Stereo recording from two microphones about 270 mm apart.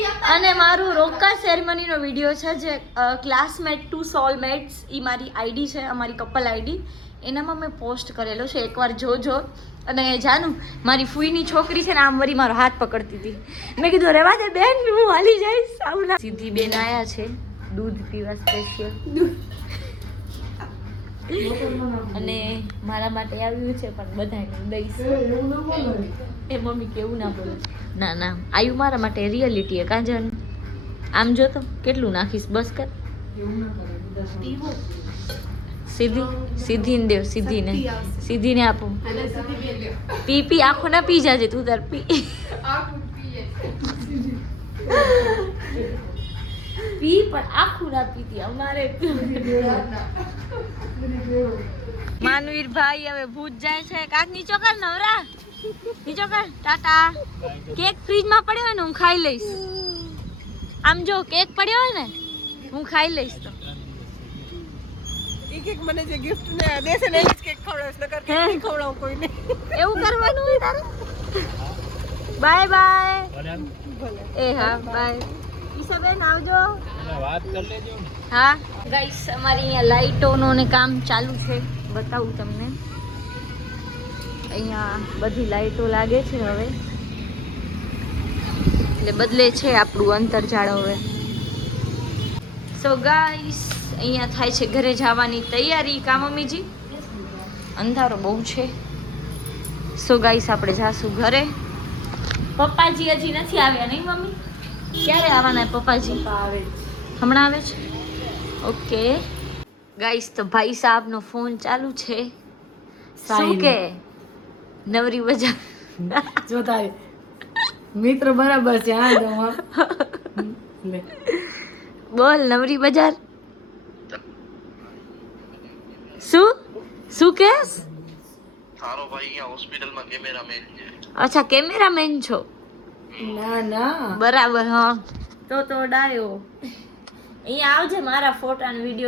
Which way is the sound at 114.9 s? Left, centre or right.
Centre.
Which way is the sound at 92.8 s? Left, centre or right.
Centre.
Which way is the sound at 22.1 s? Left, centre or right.
Centre.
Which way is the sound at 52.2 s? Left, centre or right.
Centre.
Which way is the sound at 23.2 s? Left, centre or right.
Centre.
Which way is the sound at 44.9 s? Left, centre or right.
Centre.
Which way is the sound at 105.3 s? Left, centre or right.
Centre.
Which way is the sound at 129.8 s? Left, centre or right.
Centre.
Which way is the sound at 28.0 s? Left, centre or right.
Centre.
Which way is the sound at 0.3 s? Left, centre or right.
Centre.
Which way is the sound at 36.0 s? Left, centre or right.
Centre.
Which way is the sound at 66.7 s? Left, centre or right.
Centre.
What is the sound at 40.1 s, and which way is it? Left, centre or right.
A woman's voice, centre.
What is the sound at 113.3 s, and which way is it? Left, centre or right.
A woman's voice, centre.